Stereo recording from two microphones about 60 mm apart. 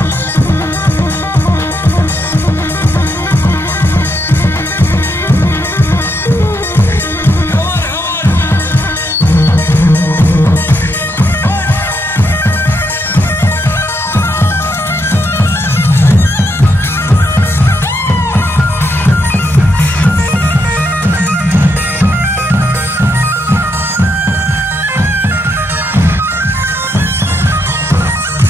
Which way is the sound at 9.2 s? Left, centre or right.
Left.